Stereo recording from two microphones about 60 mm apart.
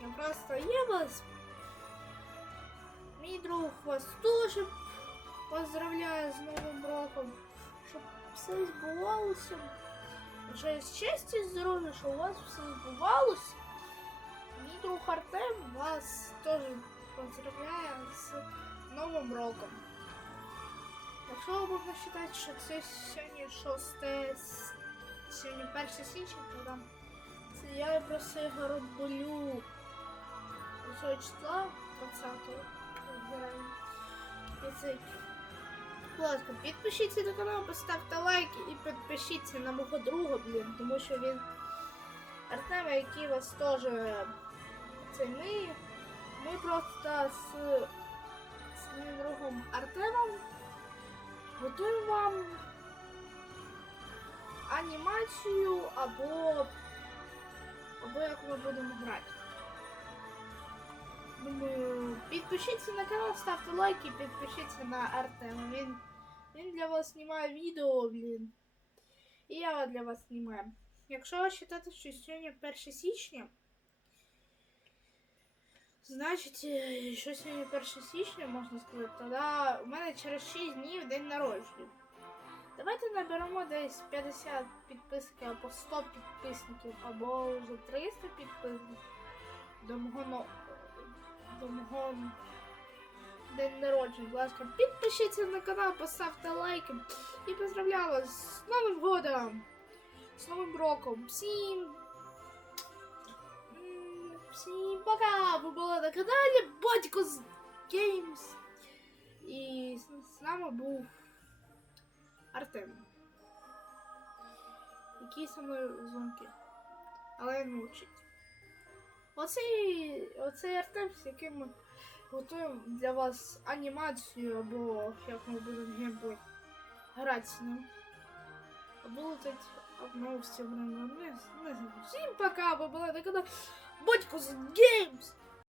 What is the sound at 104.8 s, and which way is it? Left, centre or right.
A child's voice, centre.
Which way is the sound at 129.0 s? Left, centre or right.
Centre.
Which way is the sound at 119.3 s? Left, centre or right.
Centre.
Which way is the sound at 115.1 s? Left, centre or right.
Centre.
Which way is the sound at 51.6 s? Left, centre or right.
Centre.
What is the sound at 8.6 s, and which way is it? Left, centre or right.
Speech, centre.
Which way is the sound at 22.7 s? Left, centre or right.
Centre.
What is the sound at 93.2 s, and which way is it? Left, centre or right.
Speech, centre.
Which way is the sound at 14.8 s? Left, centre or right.
Centre.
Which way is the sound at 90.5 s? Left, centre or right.
Centre.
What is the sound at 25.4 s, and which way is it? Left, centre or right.
A woman's voice, centre.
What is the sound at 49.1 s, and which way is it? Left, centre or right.
A woman's voice, centre.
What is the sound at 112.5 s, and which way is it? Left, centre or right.
Speech, centre.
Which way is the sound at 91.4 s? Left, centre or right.
Centre.